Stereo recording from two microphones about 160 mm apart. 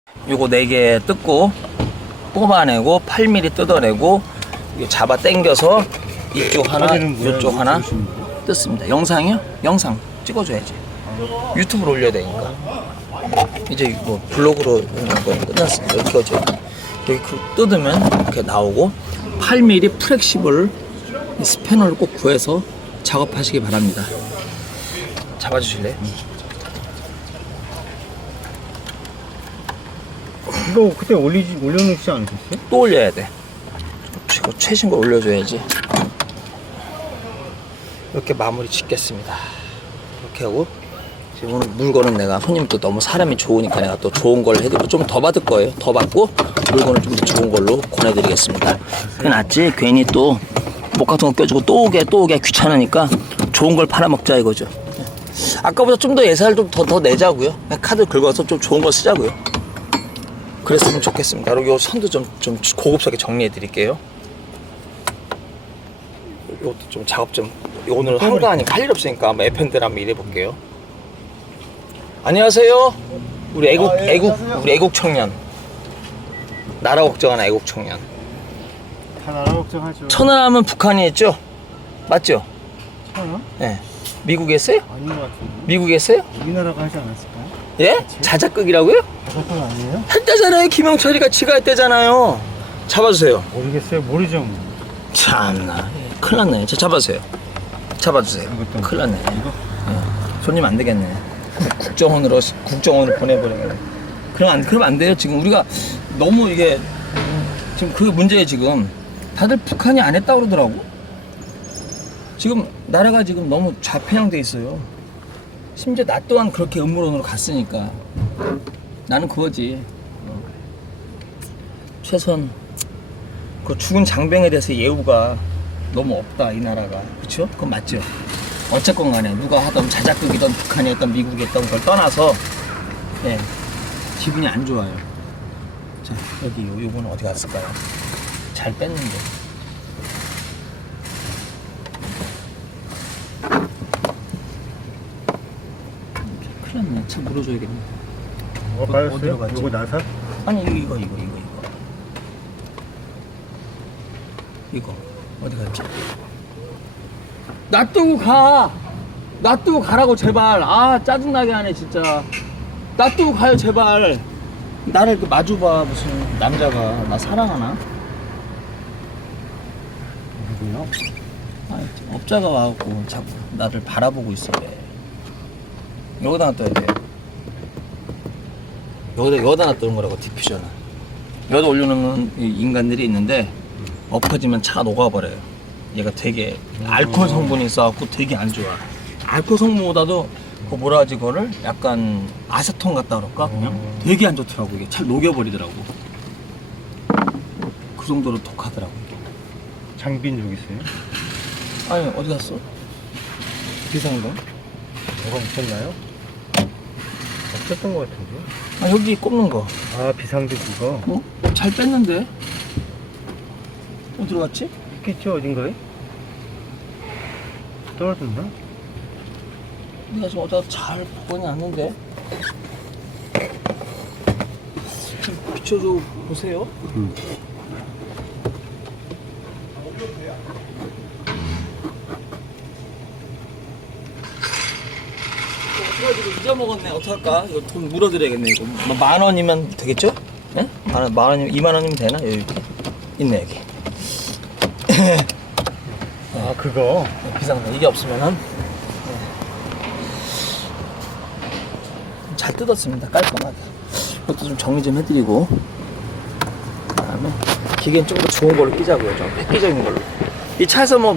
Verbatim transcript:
요거 네 개 뜯고 뽑아내고 팔 밀리미터 뜯어내고 잡아 당겨서 이쪽 하나 이쪽 하나 뜯습니다. 영상이요? 영상 찍어줘야지. 유튜브로 올려야 되니까. 이제 뭐 블로그로 끝났습니다. 여기까지 여기 뜯으면 이렇게 나오고 팔 밀리미터 플렉시블 스패너를 꼭 구해서 작업하시기 바랍니다. 잡아주실래요? 이거 그때 올리지, 올려놓지 않으셨어요? 또 올려야 돼. 이거 최신 걸 올려줘야지. 이렇게 마무리 짓겠습니다. 이렇게 하고 지금 오늘 물건은 내가 손님도 너무 사람이 좋으니까 내가 또 좋은 걸 해드리고 좀 더 받을 거예요. 더 받고 물건을 좀 더 좋은 걸로 권해드리겠습니다. 그게 낫지 괜히 또 목 같은 거 껴주고 또 오게 또 오게 귀찮으니까 좋은 걸 팔아먹자 이거죠. 아까보다 좀 더 예산을 좀 더 더 내자고요. 카드 긁어서 좀 좋은 걸 쓰자고요. 그랬으면 좋겠습니다. 그리고 요 선도 좀, 좀 고급스럽게 정리해 드릴게요. 요것도 좀 작업 좀 오늘 한가하니까 할 일 없으니까 한번 에펜들 한번 일해 볼게요. 안녕하세요. 우리 애국 아, 예, 애국 안녕하세요. 우리 애국 청년. 나라 걱정하는 애국 청년. 다 나라 걱정하죠. 천안하면 북한이 했죠? 맞죠? 천안? 네. 미국에 했어요? 아닌 것 같은데. 미국에 했어요? 우리나라가 하지 않았을까요? 예? 그치? 자작극이라고요? 자작극 아니에요? 했대잖아요. 김영철이가 지가 했대잖아요. 잡아주세요. 모르겠어요. 모르죠. 참나. 큰일 났네. 자, 잡아주세요. 잡아주세요. 큰일 났네. 이거? 네. 손님 안 되겠네. 국정원으로, 국정원을 보내버리겠네. 그럼 안, 그럼 안 돼요. 지금 우리가 너무 이게, 지금 그 문제에 지금 다들 북한이 안 했다고 그러더라고. 지금 나라가 지금 너무 좌편향돼 있어요. 심지어 나 또한 그렇게 음모론으로 갔으니까 나는 그거지. 어. 최소한 그 죽은 장병에 대해서 예우가 너무 없다 이 나라가. 그쵸? 그건 맞죠? 어쨌건 간에 누가 하던 자작극이든 북한이 했던 미국이 했던 걸 떠나서 예, 기분이 안 좋아요. 자 여기 요, 요거는 어디 갔을까요? 잘 뺐는데 큰일 났네. 차 물어줘야겠네. 어, 어, 어디로 갔지? 요거 나사? 아니 이거 이거 이거 이거 이거 어디 갔지? 놔두고 가! 놔두고 가라고 제발. 아 짜증나게 하네 진짜. 놔두고 가요 제발. 나를 이렇게 마주봐. 무슨 남자가 나 사랑하나? 누구요? 아 업자가 와갖고 자꾸 나를 바라보고 있어. 왜 여기다 놔둬야 돼. 여기다, 여기다 놔두는 거라고 디퓨저는. 여기다 올려놓는 인간들이 있는데 엎어지면 차가 녹아버려요. 얘가 되게 알코올 성분이 있어갖고 되게 안 좋아. 알코올 성분보다도 그 뭐라 하지 그거를 약간 아세톤 같다 그럴까 그냥 되게 안 좋더라고. 이게 잘 녹여버리더라고. 그 정도로 독하더라고. 장비는 여기 있어요? 아니 어디 갔어? 비상등? 뭐가 있었나요? 없었던 것 같은데? 아 여기 꼽는 거. 아 비상등 그거? 어? 잘 뺐는데? 어디로 갔지? 있겠죠 어딘가에? 떨어졌나? 내가 지금 어디다 잘 보고는 않는데 좀 비춰줘 보세요. 음. 어떡하지? 잊어먹었네. 어떡할까? 이거 돈 물어드려야겠네. 이거 만 원이면 되겠죠? 네? 만 원, 만 원이면 이만 원이면 되나? 여기 있네 여기. 아 그거 비상등 이게 없으면은 네. 잘 뜯었습니다. 깔끔하게. 이것도 좀 정리 좀 해드리고 그다음에 기계는 좀 더 좋은 걸로 끼자고요. 좀 획기적인 걸로. 이 차에서 뭐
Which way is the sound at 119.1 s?
65° left (ahead or behind).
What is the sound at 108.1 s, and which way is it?
Speech, 60° left (ahead or behind).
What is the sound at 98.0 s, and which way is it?
Speech, 20° left (ahead or behind).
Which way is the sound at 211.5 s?
55° left (ahead or behind).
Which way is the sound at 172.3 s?
50° left (ahead or behind).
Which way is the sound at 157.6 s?
70° left (ahead or behind).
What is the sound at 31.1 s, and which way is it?
Speech, 15° right (ahead or behind).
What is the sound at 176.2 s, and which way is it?
Speech, 55° left (ahead or behind).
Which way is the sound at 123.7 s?
60° left (ahead or behind).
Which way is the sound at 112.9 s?
55° left (ahead or behind).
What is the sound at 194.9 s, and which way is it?
Speech, 55° left (ahead or behind).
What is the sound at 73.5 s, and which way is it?
Speech, 10° left (ahead or behind).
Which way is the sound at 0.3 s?
15° left (ahead or behind).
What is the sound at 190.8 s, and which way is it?
Speech, 30° left (ahead or behind).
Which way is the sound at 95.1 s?
40° left (ahead or behind).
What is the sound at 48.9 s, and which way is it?
Speech, 10° left (ahead or behind).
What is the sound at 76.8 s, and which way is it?
Speech, 20° left (ahead or behind).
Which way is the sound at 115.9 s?
60° left (ahead or behind).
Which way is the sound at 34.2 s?
20° left (ahead or behind).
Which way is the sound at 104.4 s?
60° left (ahead or behind).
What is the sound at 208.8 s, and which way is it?
Speech, 45° left (ahead or behind).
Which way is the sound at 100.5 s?
50° left (ahead or behind).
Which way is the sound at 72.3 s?
25° left (ahead or behind).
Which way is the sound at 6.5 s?
30° left (ahead or behind).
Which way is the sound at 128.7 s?
65° left (ahead or behind).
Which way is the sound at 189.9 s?
45° left (ahead or behind).